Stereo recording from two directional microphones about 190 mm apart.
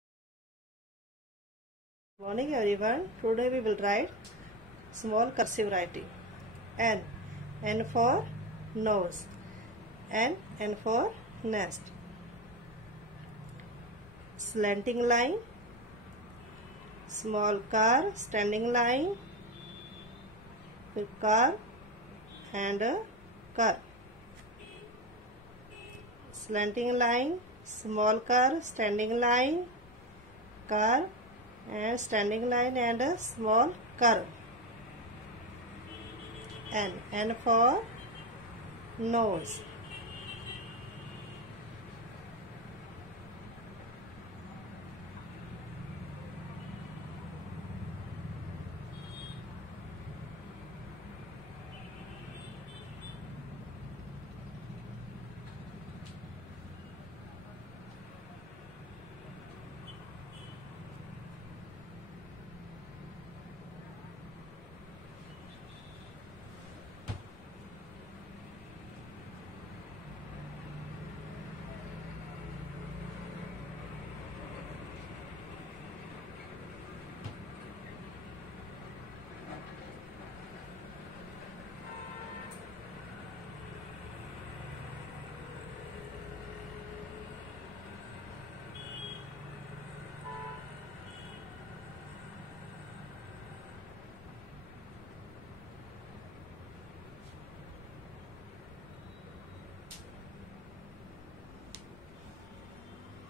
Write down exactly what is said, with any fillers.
Good morning everyone. Today we will write small cursive writing. N. N for nose. N. N for nest. Slanting line. Small car, standing line. Car and a car. Slanting line, small car, standing line, car and standing line and a small curve. N. N for nose.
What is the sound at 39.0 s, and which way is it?
A woman's voice, 40° right (ahead or behind).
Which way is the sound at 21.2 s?
40° right (ahead or behind).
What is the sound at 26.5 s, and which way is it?
A woman's voice, 40° right (ahead or behind).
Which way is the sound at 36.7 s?
40° right (ahead or behind).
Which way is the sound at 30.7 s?
40° right (ahead or behind).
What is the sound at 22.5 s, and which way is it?
A woman's voice, 40° right (ahead or behind).